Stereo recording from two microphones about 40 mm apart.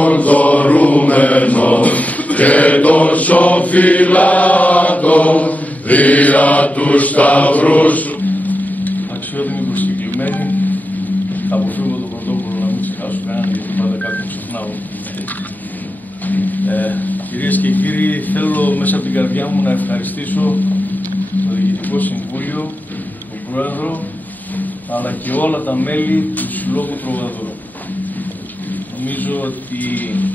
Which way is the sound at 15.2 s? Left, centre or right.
Left.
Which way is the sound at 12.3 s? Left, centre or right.
Left.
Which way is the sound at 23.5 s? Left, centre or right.
Left.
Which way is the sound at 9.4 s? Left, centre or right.
Left.